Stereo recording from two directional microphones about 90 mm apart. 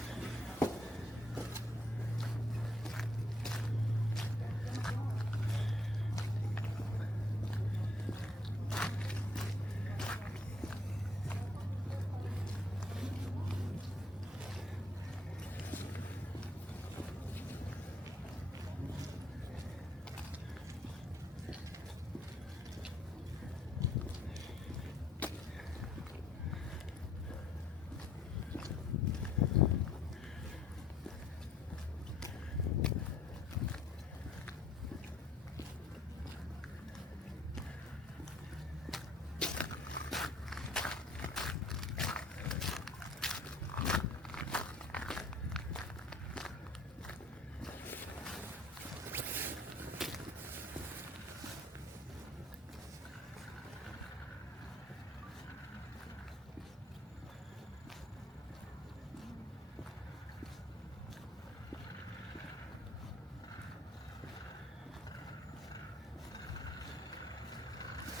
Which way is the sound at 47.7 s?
20° left (ahead or behind).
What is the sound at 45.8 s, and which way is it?
Walk, 10° left (ahead or behind).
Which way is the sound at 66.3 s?
45° left (ahead or behind).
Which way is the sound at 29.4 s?
5° left (ahead or behind).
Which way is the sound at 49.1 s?
25° right (ahead or behind).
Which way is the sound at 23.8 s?
40° right (ahead or behind).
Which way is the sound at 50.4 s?
25° right (ahead or behind).